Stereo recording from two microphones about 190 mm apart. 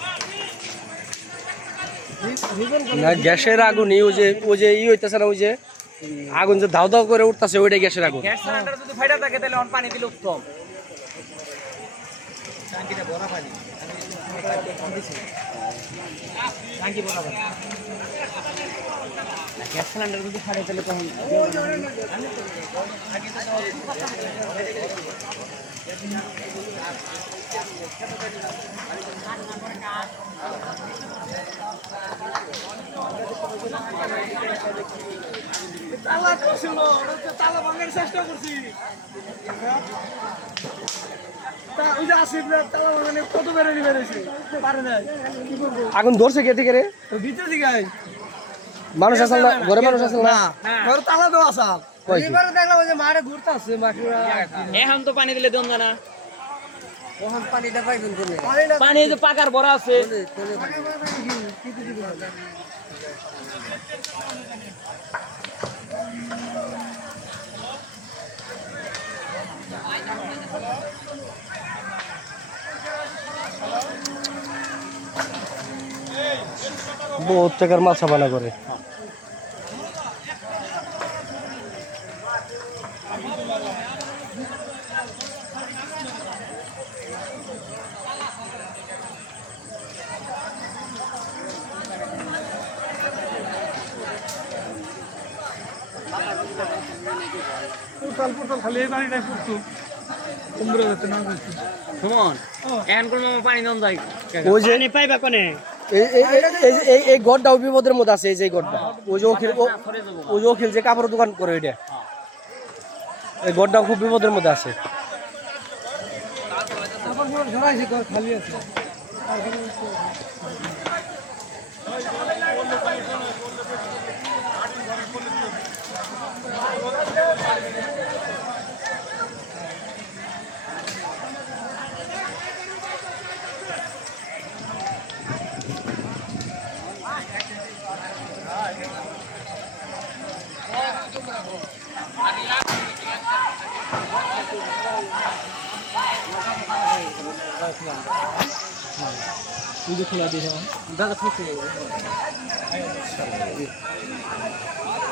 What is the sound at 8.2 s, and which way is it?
A man's voice, 15° right (ahead or behind).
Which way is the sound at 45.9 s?
15° left (ahead or behind).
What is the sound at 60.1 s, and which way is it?
Speech, 60° left (ahead or behind).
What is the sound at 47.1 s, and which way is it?
A man's voice, 65° left (ahead or behind).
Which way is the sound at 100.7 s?
65° left (ahead or behind).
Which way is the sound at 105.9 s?
15° left (ahead or behind).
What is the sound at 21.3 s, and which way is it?
Speech, 50° left (ahead or behind).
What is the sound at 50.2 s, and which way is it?
A man's voice, 70° left (ahead or behind).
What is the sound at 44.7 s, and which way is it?
Speech, 65° left (ahead or behind).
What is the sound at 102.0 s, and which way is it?
Speech, 60° left (ahead or behind).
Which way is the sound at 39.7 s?
65° left (ahead or behind).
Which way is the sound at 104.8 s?
40° left (ahead or behind).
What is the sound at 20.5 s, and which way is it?
Speech, 35° left (ahead or behind).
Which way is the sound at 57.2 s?
55° left (ahead or behind).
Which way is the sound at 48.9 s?
15° left (ahead or behind).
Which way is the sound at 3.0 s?
Centre (ahead or behind).